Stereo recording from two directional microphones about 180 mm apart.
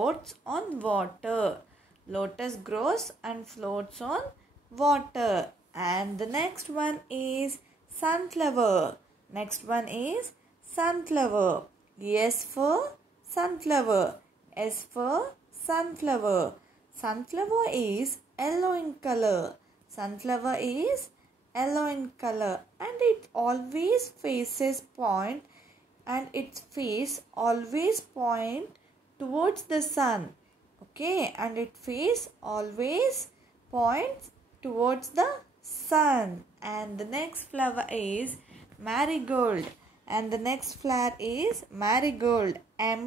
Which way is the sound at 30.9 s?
15° right (ahead or behind).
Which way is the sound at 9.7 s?
10° right (ahead or behind).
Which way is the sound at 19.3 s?
Centre (ahead or behind).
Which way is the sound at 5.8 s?
15° right (ahead or behind).